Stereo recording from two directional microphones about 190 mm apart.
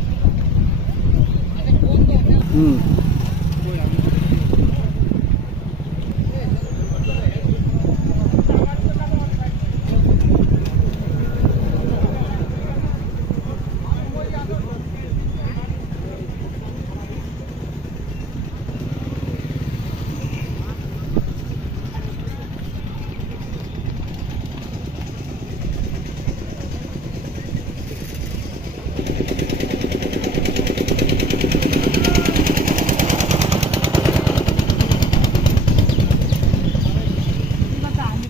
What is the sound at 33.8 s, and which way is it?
Vehicle, 25° right (ahead or behind).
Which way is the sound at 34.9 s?
20° left (ahead or behind).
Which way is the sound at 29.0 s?
60° right (ahead or behind).